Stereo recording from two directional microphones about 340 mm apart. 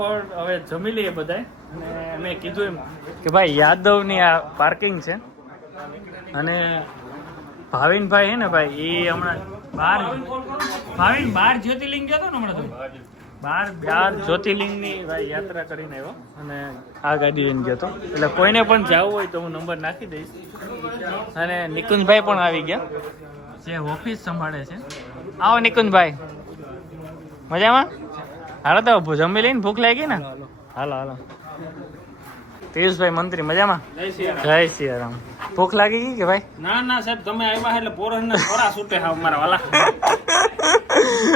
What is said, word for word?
હવે જમી લઈએ બધાય અને મેં કીધું એમ કે ભાઈ યાદવની આ પાર્કિંગ છે અને ભાવિનભાઈ હે ને ભાઈ એ હમણાં બાર ભાવિન બાર જ્યોતિર્લિંગ ગયો હતો ને હમણાં તો બાર બાર જ્યોતિર્લિંગની ભાઈ યાત્રા કરીને આવ્યો અને આ ગાડી લઈને ગયો હતો એટલે કોઈને પણ જવું હોય તો હું નંબર નાખી દઈશ. અને નિકુંજભાઈ પણ આવી ગયા જે ઓફિસ સંભાળે છે. આવો નિકુંજભાઈ, મજામાં? હાલો તો જમી લઈને ભૂખ લાગી ને? હાલો હાલો. પિયુષભાઈ મંત્રી મજામાં? જય સિયારામ. ભૂખ લાગી ગઈ કે ભાઈ? ના ના સાહેબ, તમે આવ્યા એટલે પોરસ ને થોડા છૂટે અમારા વાલા.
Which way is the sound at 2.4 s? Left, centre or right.
Centre.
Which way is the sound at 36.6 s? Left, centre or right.
Centre.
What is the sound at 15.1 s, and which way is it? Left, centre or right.
Speech, centre.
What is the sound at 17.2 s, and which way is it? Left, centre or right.
Speech, centre.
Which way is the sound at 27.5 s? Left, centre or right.
Centre.